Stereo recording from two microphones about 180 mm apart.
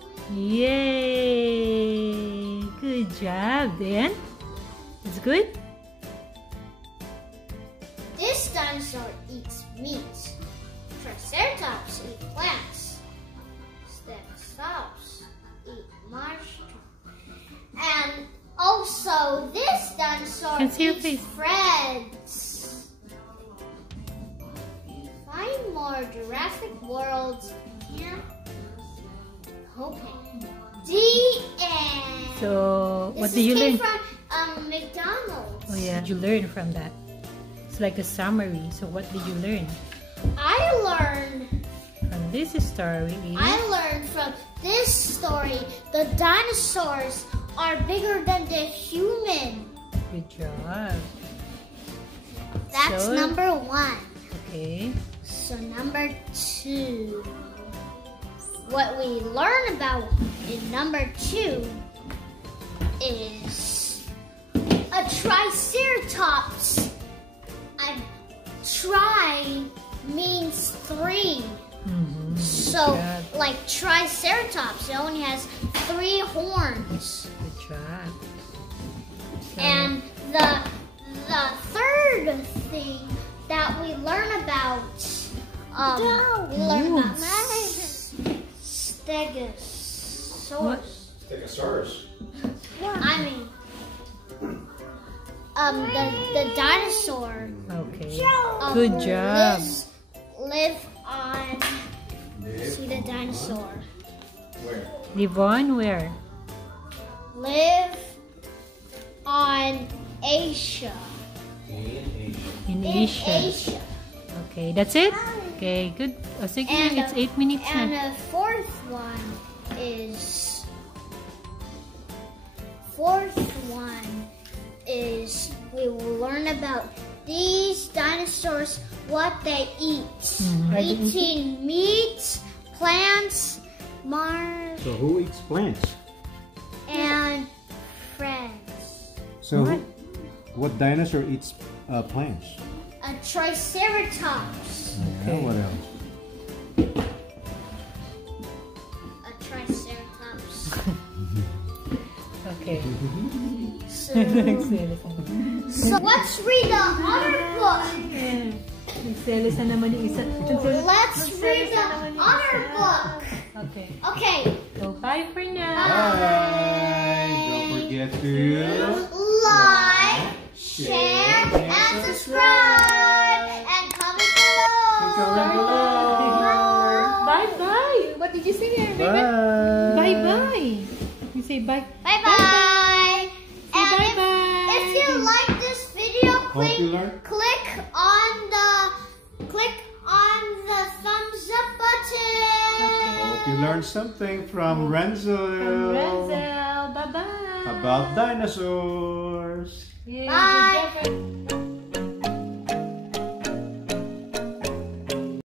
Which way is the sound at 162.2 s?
50° left (ahead or behind).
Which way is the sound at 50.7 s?
Centre (ahead or behind).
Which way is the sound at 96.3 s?
Centre (ahead or behind).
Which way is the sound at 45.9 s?
15° right (ahead or behind).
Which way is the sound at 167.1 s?
25° left (ahead or behind).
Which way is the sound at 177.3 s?
15° right (ahead or behind).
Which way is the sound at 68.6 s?
10° right (ahead or behind).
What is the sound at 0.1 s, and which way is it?
Music, centre (ahead or behind).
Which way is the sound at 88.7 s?
5° left (ahead or behind).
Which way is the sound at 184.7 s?
15° left (ahead or behind).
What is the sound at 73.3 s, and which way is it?
A woman's voice, centre (ahead or behind).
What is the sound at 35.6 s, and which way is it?
Speech, centre (ahead or behind).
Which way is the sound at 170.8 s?
15° left (ahead or behind).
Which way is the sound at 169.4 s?
15° left (ahead or behind).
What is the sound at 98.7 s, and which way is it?
A child's voice, centre (ahead or behind).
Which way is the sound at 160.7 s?
35° left (ahead or behind).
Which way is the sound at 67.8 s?
20° right (ahead or behind).